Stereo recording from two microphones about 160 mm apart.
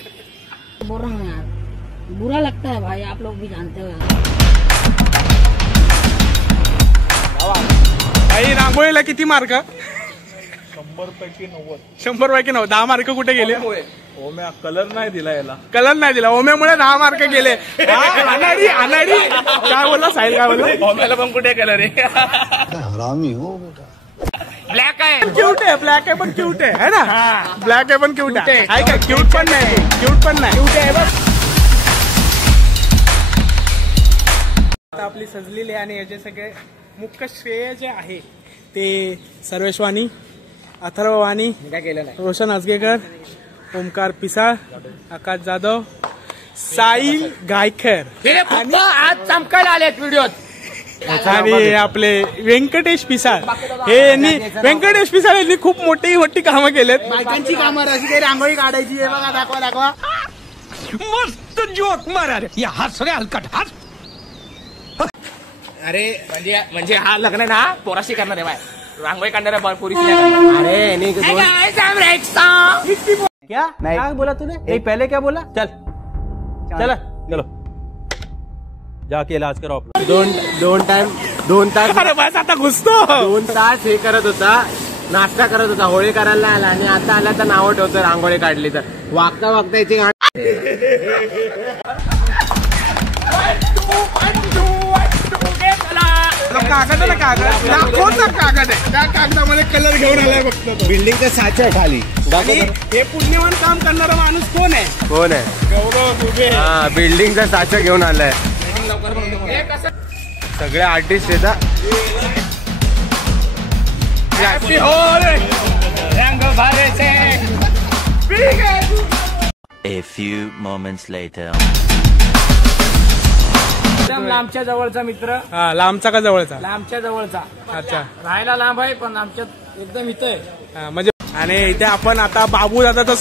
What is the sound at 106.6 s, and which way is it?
Speech, centre (ahead or behind).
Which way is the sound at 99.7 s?
55° right (ahead or behind).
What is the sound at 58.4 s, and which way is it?
A man's voice, 10° right (ahead or behind).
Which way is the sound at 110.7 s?
5° right (ahead or behind).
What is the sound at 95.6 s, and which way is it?
Music, 15° right (ahead or behind).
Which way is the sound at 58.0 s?
5° left (ahead or behind).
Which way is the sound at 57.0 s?
35° left (ahead or behind).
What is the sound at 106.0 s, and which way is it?
Speech, 50° right (ahead or behind).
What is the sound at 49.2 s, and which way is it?
A man's voice, 10° right (ahead or behind).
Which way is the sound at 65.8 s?
65° left (ahead or behind).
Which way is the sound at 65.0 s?
Centre (ahead or behind).